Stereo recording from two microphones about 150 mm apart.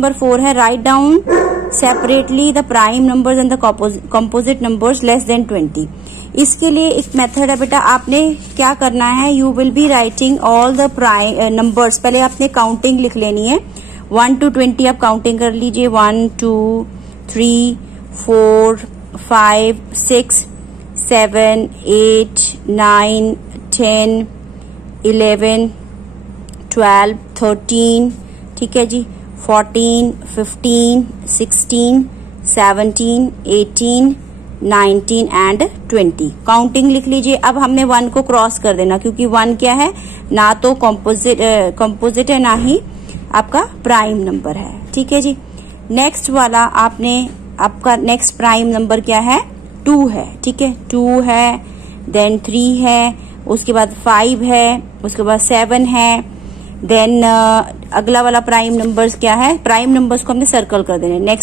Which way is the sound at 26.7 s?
5° right (ahead or behind).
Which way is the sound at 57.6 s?
15° right (ahead or behind).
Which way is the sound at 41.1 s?
10° right (ahead or behind).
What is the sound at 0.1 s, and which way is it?
A woman's voice, 10° right (ahead or behind).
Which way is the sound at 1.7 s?
15° right (ahead or behind).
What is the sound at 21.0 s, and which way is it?
Speech, 15° right (ahead or behind).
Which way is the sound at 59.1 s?
15° right (ahead or behind).